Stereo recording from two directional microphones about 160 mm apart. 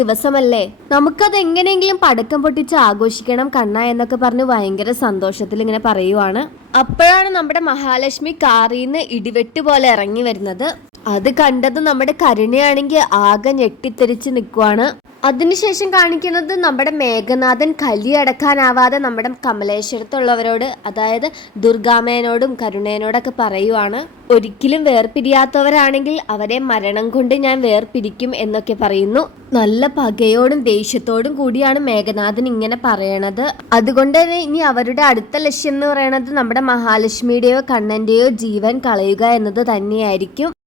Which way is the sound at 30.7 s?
40° left (ahead or behind).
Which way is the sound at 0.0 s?
35° left (ahead or behind).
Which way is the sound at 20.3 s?
30° left (ahead or behind).